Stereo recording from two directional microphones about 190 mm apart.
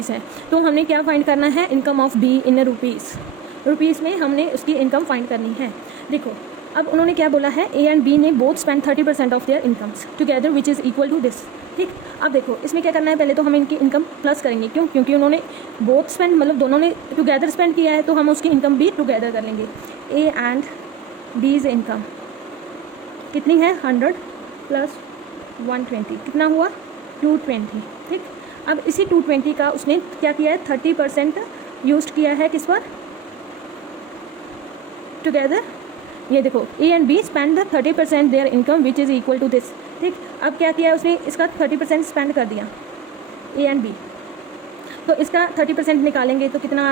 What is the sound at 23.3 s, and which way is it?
Speech, 60° right (ahead or behind).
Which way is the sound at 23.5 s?
65° right (ahead or behind).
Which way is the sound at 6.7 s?
65° right (ahead or behind).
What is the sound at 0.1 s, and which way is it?
A woman's voice, 75° right (ahead or behind).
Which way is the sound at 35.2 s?
65° right (ahead or behind).